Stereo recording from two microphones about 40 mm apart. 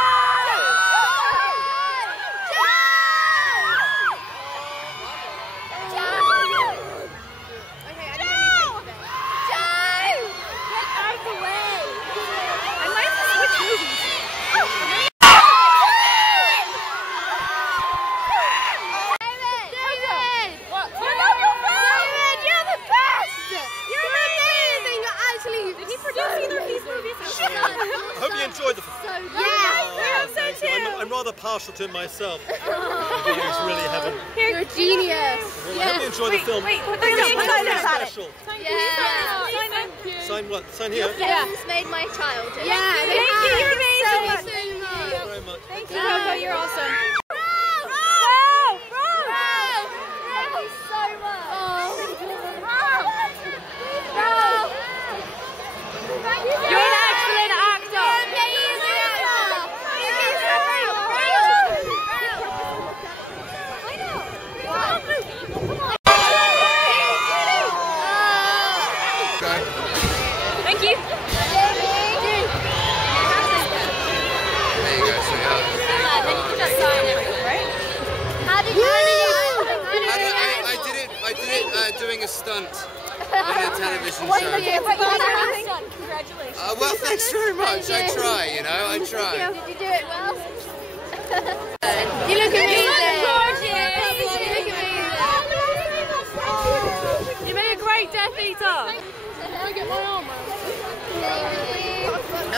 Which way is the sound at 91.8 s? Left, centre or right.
Centre.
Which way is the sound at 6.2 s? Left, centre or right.
Left.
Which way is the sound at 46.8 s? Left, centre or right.
Centre.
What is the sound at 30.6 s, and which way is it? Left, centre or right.
Cat, centre.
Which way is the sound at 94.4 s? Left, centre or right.
Centre.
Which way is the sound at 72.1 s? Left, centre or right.
Centre.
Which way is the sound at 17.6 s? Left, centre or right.
Centre.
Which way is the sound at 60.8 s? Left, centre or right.
Left.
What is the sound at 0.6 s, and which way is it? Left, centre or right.
Crowd, left.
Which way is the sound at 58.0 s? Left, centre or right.
Centre.